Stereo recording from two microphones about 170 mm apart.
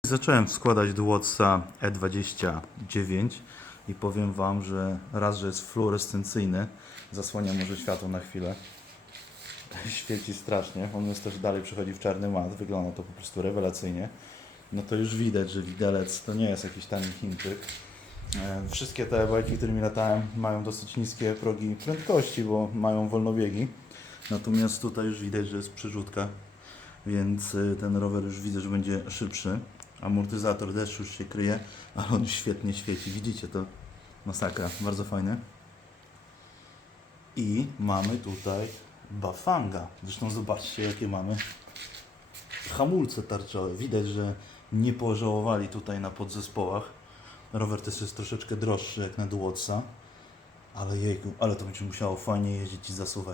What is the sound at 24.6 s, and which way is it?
Speech, 15° left (ahead or behind).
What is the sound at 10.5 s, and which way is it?
Speech, 20° left (ahead or behind).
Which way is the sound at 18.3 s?
Centre (ahead or behind).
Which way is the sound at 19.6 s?
15° left (ahead or behind).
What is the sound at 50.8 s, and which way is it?
Speech, 25° left (ahead or behind).